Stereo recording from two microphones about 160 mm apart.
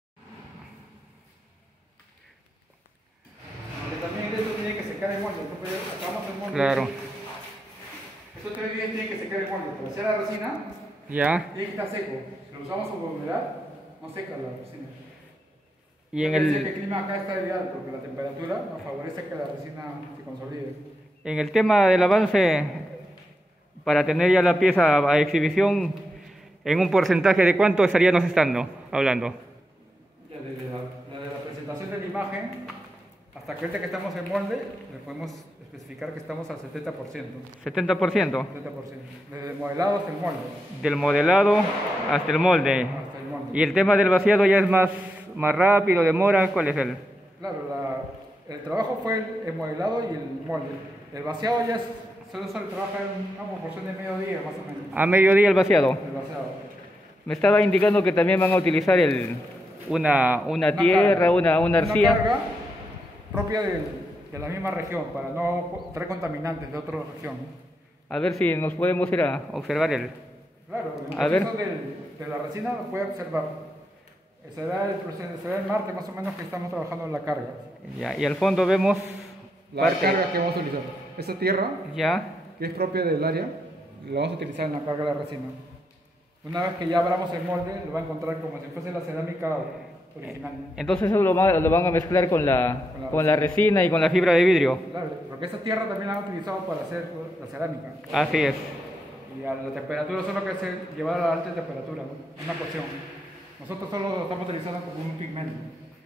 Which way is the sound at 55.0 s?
10° right (ahead or behind).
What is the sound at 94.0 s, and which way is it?
A man's voice, centre (ahead or behind).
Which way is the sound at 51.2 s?
25° right (ahead or behind).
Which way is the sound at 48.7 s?
25° right (ahead or behind).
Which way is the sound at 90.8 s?
5° left (ahead or behind).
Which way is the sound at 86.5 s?
25° right (ahead or behind).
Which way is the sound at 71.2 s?
10° left (ahead or behind).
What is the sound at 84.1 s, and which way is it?
Speech, 90° right.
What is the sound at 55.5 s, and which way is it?
A man's voice, 5° left (ahead or behind).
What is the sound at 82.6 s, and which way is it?
A man's voice, 80° right.